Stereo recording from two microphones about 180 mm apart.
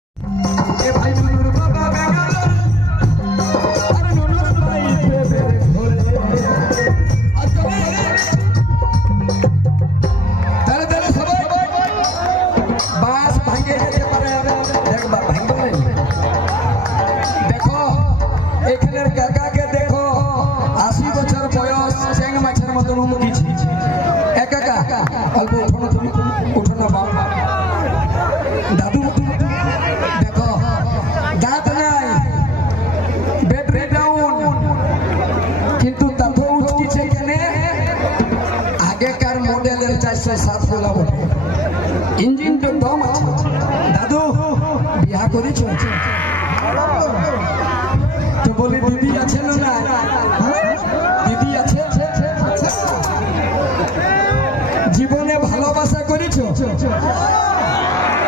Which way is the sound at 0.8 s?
60° left (ahead or behind).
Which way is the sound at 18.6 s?
55° left (ahead or behind).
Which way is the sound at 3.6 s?
30° left (ahead or behind).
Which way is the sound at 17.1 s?
50° left (ahead or behind).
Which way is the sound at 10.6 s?
50° left (ahead or behind).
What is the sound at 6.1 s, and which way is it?
Music, 45° left (ahead or behind).